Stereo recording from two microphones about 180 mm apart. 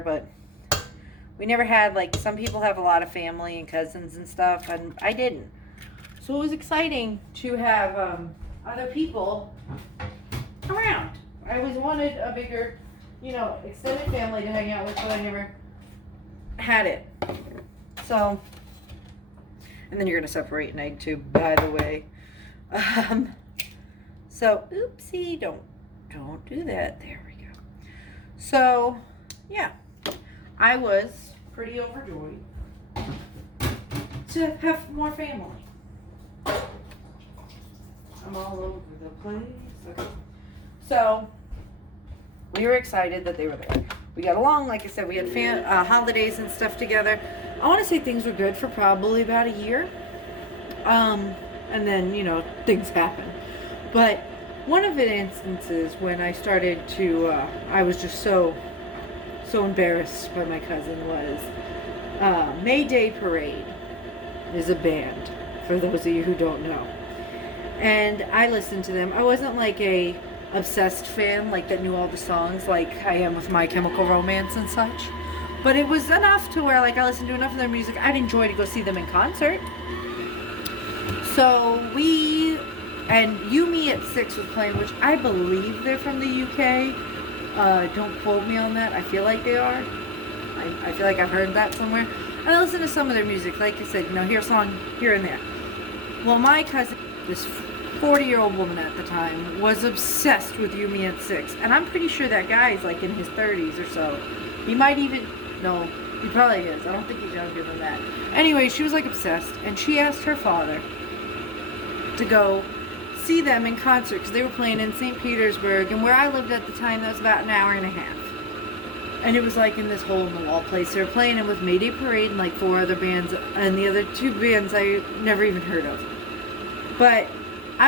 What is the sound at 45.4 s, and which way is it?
A woman's voice, 70° left (ahead or behind).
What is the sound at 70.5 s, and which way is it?
A woman's voice, 65° left (ahead or behind).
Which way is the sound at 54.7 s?
50° left (ahead or behind).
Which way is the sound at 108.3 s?
60° left (ahead or behind).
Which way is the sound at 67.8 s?
55° left (ahead or behind).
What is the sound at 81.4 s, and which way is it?
A woman's voice, 60° left (ahead or behind).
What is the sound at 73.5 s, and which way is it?
A woman's voice, 75° left (ahead or behind).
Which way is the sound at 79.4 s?
50° left (ahead or behind).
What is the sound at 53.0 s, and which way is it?
A woman's voice, 45° left (ahead or behind).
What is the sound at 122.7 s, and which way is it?
A woman's voice, 55° left (ahead or behind).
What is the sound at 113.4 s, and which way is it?
A woman's voice, 60° left (ahead or behind).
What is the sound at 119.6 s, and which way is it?
A woman's voice, 65° left (ahead or behind).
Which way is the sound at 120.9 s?
60° left (ahead or behind).